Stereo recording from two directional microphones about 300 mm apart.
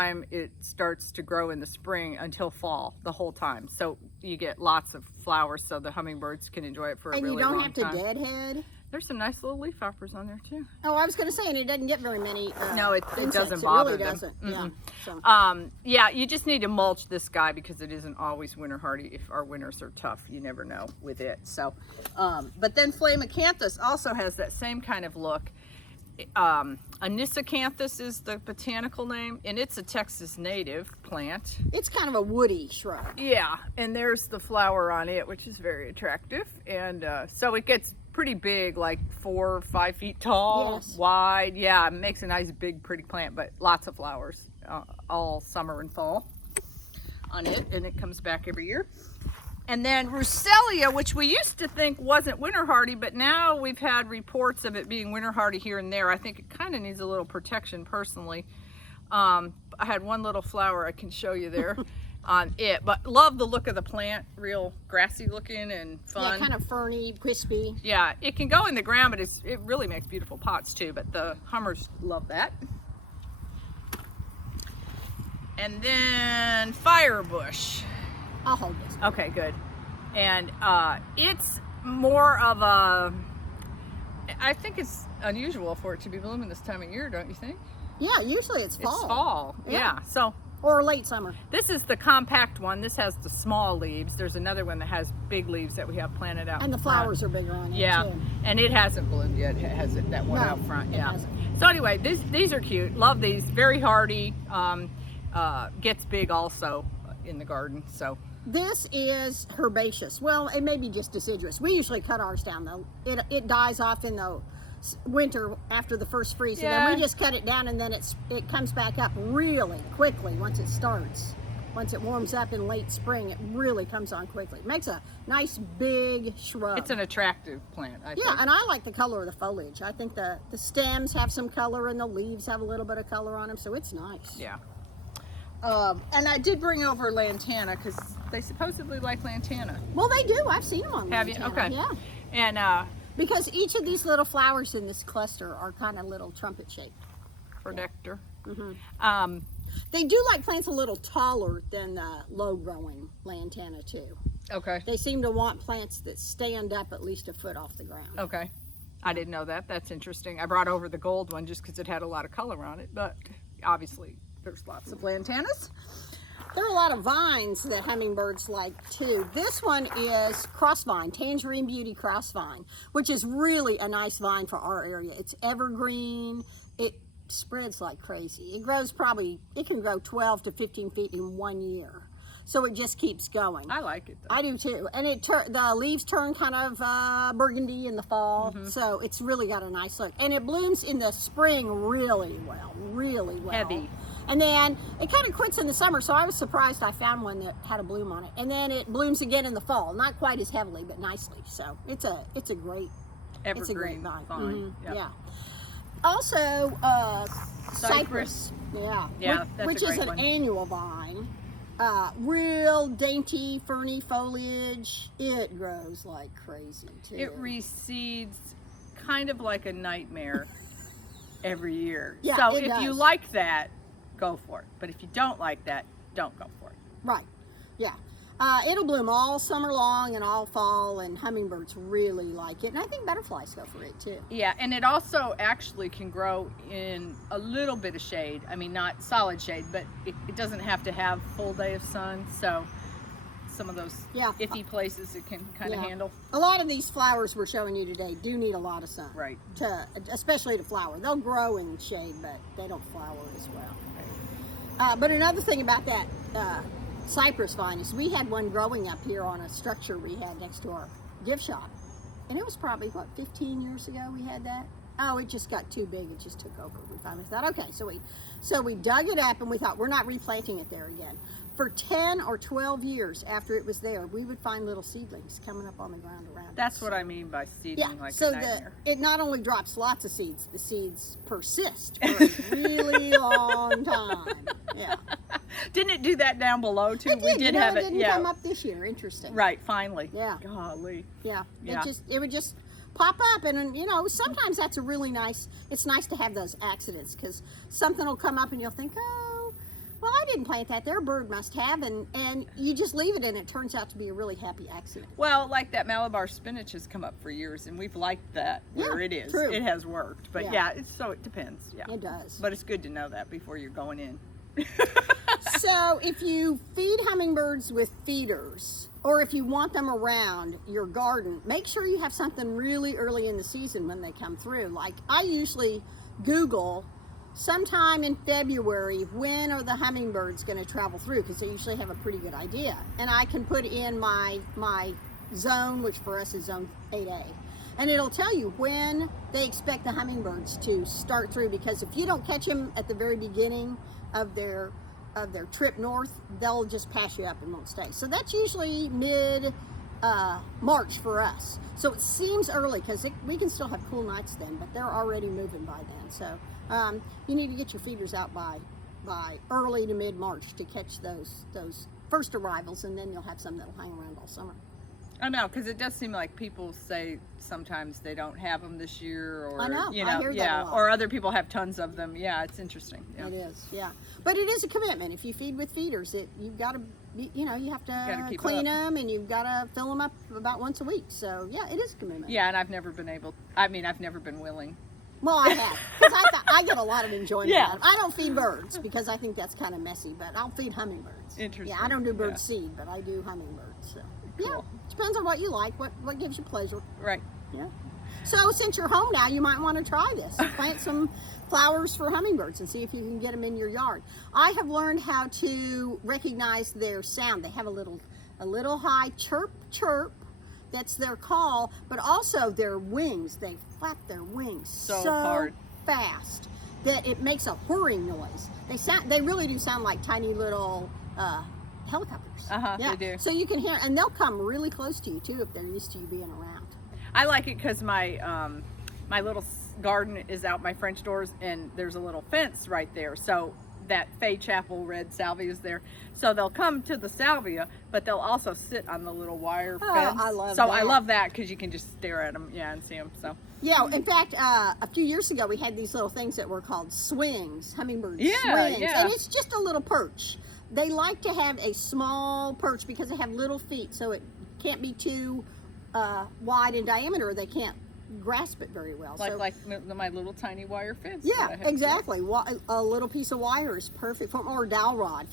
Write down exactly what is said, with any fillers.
time it starts to grow in the spring until fall, the whole time. So you get lots of flowers, so the hummingbirds can enjoy it for a really long time. And you don't have to deadhead? There's some nice little leafhoppers on there too. Oh, I was going to say, and it doesn't get very many uh, No, it, it doesn't bother them. It really doesn't, mm-hmm. yeah. So. Um, yeah, you just need to mulch this guy because it isn't always winter hardy. If our winters are tough, you never know with it. So, um, but then Flamicanthus also has that same kind of look. Um, Anisacanthus is the botanical name, and it's a Texas native plant. It's kind of a woody shrub. Yeah, and there's the flower on it, which is very attractive. And uh, so it gets pretty big, like four or five feet tall, yes. wide. Yeah, it makes a nice, big, pretty plant, but lots of flowers uh, all summer and fall on it, and it comes back every year. And then Rousselia, which we used to think wasn't winter hardy, but now we've had reports of it being winter hardy here and there. I think it kind of needs a little protection personally. Um, I had one little flower I can show you there on it, but love the look of the plant, real grassy looking and fun. Yeah, kind of ferny, crispy. Yeah, it can go in the ground, but it's, it really makes beautiful pots too, but the hummers love that. And then Firebush. I'll hold this. Okay, good. And uh, it's more of a, I think it's unusual for it to be blooming this time of year, don't you think? Yeah, usually it's fall. It's fall, yeah. yeah. So or late summer. This is the compact one. This has the small leaves. There's another one that has big leaves that we have planted out. And the flowers front. are bigger on it yeah. too. And it hasn't bloomed yet, has it? That one no, out front, yeah. Hasn't. So anyway, this, these are cute. Love these. Very hardy. Um, uh, gets big also in the garden, so. This is herbaceous. Well, it may be just deciduous. We usually cut ours down though. It, it dies off in the winter after the first freeze. Yeah. And then we just cut it down and then it's, it comes back up really quickly once it starts. Once it warms up in late spring, it really comes on quickly. It makes a nice big shrub. It's an attractive plant, I think. Yeah, and I like the color of the foliage. I think the, the stems have some color and the leaves have a little bit of color on them, so it's nice. Yeah. Um, and I did bring over lantana because they supposedly like lantana. Well, they do. I've seen them on Have lantana. Have you? Okay. Yeah. And uh, because each of these little flowers in this cluster are kind of little trumpet shaped. For yeah. nectar. Mm-hmm. um, they do like plants a little taller than the low growing lantana too. Okay. They seem to want plants that stand up at least a foot off the ground. Okay. I didn't know that. That's interesting. I brought over the gold one just because it had a lot of color on it, but obviously there's lots of lantanas. There are a lot of vines that hummingbirds like too. This one is crossvine, Tangerine Beauty crossvine, which is really a nice vine for our area. It's evergreen. It spreads like crazy. It grows probably, it can grow twelve to fifteen feet in one year. So it just keeps going. I like it though. I do too. And it tur the leaves turn kind of uh, burgundy in the fall. Mm-hmm. So it's really got a nice look. And it blooms in the spring really well, really well. Heavy. And then it kind of quits in the summer, so I was surprised I found one that had a bloom on it. And then it blooms again in the fall, not quite as heavily, but nicely. So it's a it's a great evergreen it's a great vine. Mm-hmm. Yep. Yeah. Also, uh, cypress. cypress. Yeah. Yeah. Which, that's which a great is an one. annual vine. Uh, real dainty, ferny foliage. It grows like crazy too. It reseeds kind of like a nightmare every year. Yeah, so if does. you like that, go for it. But if you don't like that, don't go for it. Right. Yeah. Uh, it'll bloom all summer long and all fall, and hummingbirds really like it. And I think butterflies go for it too. Yeah, and it also actually can grow in a little bit of shade. I mean, not solid shade, but it, it doesn't have to have full day of sun. So some of those yeah. iffy places it can kind of yeah. handle. A lot of these flowers we're showing you today do need a lot of sun. Right. To, especially to flower. They'll grow in shade, but they don't flower as well. Right. Uh, but another thing about that uh, cypress vine is we had one growing up here on a structure we had next to our gift shop. And it was probably, what, fifteen years ago we had that? Oh, it just got too big. It just took over. We finally thought, okay, so we so we dug it up and we thought, we're not replanting it there again. For ten or twelve years after it was there, we would find little seedlings coming up on the ground around it. That's what I mean by seedling, yeah, like so a nightmare. The, it not only drops lots of seeds, the seeds persist for a really long time. Yeah. Didn't it do that down below too? It did. We did you know, have it. It didn't yeah. come up this year. Interesting. Right. Finally. Yeah. Golly. Yeah. yeah. It just it would just pop up, and you know sometimes that's a really nice. It's nice to have those accidents because something will come up and you'll think, oh, well, I didn't plant that there. A bird must have, and and you just leave it, and it turns out to be a really happy accident. Well, like that Malabar spinach has come up for years, and we've liked that where yeah, it is. True. It has worked, but yeah. yeah, it's so it depends. Yeah, it does. But it's good to know that before you're going in. So if you feed hummingbirds with feeders, or if you want them around your garden, make sure you have something really early in the season when they come through. Like I usually Google sometime in February, when are the hummingbirds going to travel through? Because they usually have a pretty good idea. And I can put in my, my zone, which for us is zone eight A. And it'll tell you when they expect the hummingbirds to start through, because if you don't catch them at the very beginning of their of their trip north, they'll just pass you up and won't stay. So that's usually mid uh, March for us. So it seems early because we can still have cool nights then, but they're already moving by then. So um, you need to get your feeders out by by early to mid March to catch those those first arrivals, and then you'll have some that'll hang around all summer. I know, because it does seem like people say sometimes they don't have them this year, or I know, you know, I hear yeah, that a lot. Or other people have tons of them. Yeah, it's interesting. Yeah. It is, yeah, but it is a commitment. If you feed with feeders, it you've got to, be, you know, you have to clean them, and you've got to fill them up about once a week. So yeah, it is a commitment. Yeah, and I've never been able. I mean, I've never been willing. Well, I have, because I, I get a lot of enjoyment yeah. out of it. I don't feed birds because I think that's kind of messy, but I'll feed hummingbirds. Interesting. Yeah, I don't do bird yeah. seed, but I do hummingbirds. So. Cool. Yeah, depends on what you like, what what gives you pleasure. Right. Yeah. So since you're home now, you might want to try this. Plant some flowers for hummingbirds and see if you can get them in your yard. I have learned how to recognize their sound. They have a little a little high chirp chirp. That's their call, but also their wings. They flap their wings so, so hard. fast that it makes a whirring noise. They sound. They really do sound like tiny little uh, helicopters. Uh-huh, yeah. They do. So you can hear, and they'll come really close to you too if they're used to you being around. I like it because my um, my little garden is out my French doors, and there's a little fence right there. So that Fay Chapel red salvia is there. So they'll come to the salvia, but they'll also sit on the little wire oh, fence. I love so that. I love that because you can just stare at them, yeah, and see them. So yeah, in fact, uh, a few years ago we had these little things that were called swings, hummingbird yeah, swings, yeah. and it's just a little perch. They like to have a small perch because they have little feet, so it can't be too uh, wide in diameter. They can't grasp it very well. Like so, like my little tiny wire fence. Yeah, exactly. A little piece of wire is perfect for, or dowel rod.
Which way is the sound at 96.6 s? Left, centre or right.
Centre.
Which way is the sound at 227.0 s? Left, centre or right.
Centre.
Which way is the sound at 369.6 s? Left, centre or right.
Centre.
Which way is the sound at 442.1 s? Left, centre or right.
Centre.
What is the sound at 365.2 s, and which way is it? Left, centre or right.
Speech, centre.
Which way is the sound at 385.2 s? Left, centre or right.
Centre.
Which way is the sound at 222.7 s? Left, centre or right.
Centre.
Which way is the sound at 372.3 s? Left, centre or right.
Centre.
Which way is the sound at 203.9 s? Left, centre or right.
Centre.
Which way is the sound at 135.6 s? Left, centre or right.
Centre.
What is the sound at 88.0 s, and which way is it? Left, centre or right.
Speech, centre.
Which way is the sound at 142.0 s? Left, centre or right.
Centre.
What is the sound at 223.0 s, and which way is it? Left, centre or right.
Speech, centre.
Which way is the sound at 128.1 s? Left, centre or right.
Centre.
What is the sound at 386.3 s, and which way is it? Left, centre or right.
A woman's voice, centre.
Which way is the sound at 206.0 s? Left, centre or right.
Centre.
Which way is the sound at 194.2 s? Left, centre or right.
Centre.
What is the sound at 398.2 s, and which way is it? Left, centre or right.
A woman's voice, centre.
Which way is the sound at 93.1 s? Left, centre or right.
Centre.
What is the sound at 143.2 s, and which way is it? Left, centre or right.
A woman's voice, centre.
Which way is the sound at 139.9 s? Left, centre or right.
Centre.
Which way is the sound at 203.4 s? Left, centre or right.
Centre.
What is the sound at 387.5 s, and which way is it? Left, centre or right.
Speech, centre.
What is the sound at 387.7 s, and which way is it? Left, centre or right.
A woman's voice, centre.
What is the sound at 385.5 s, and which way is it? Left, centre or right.
Speech, centre.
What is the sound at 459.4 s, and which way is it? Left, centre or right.
Speech, centre.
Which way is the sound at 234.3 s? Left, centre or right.
Centre.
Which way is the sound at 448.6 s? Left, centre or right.
Centre.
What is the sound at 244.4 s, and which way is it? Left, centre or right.
Speech, centre.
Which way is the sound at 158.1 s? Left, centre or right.
Centre.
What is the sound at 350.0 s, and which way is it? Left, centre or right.
A woman's voice, centre.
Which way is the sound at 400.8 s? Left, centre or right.
Centre.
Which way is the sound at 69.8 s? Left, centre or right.
Centre.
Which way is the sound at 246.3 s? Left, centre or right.
Centre.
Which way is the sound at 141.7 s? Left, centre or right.
Centre.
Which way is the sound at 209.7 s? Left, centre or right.
Centre.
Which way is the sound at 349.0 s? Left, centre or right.
Centre.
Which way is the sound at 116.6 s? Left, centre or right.
Centre.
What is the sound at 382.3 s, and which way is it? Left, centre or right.
Speech, centre.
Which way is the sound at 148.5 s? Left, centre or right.
Centre.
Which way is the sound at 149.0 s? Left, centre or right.
Centre.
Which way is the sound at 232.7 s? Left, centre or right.
Centre.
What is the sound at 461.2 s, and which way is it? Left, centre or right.
A woman's voice, centre.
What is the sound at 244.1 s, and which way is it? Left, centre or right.
Speech, centre.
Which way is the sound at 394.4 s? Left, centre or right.
Centre.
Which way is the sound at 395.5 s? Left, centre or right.
Centre.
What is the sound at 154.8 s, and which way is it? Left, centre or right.
A woman's voice, centre.